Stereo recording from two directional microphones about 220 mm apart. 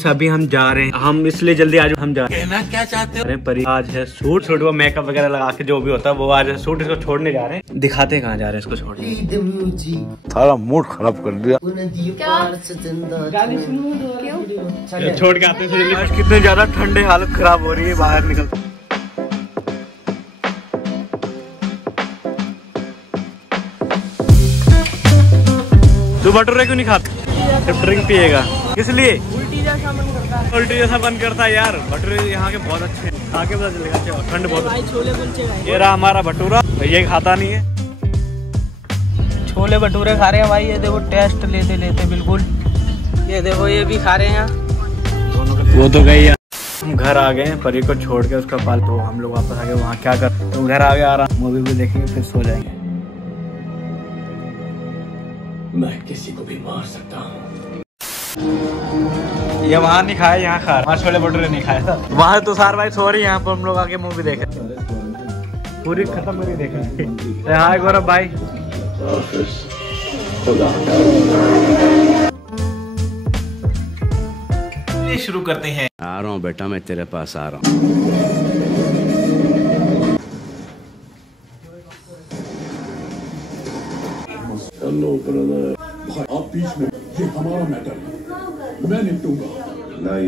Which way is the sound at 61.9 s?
15° right (ahead or behind).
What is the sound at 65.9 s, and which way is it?
Speech, centre (ahead or behind).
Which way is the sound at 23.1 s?
Centre (ahead or behind).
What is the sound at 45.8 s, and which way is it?
Speech, 10° right (ahead or behind).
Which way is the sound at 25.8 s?
Centre (ahead or behind).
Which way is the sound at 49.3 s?
Centre (ahead or behind).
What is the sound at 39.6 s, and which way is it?
Speech, centre (ahead or behind).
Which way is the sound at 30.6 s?
Centre (ahead or behind).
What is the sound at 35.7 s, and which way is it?
Speech, 5° right (ahead or behind).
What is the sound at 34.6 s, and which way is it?
Speech, 25° right (ahead or behind).